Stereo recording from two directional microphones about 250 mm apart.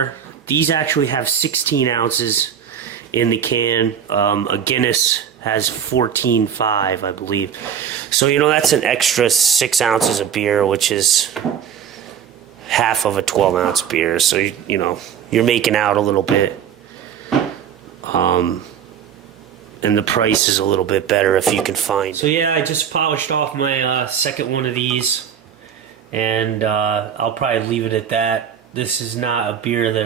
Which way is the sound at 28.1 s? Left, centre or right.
Right.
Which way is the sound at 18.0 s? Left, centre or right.
Centre.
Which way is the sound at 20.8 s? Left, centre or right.
Centre.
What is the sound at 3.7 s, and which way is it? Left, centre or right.
Speech, centre.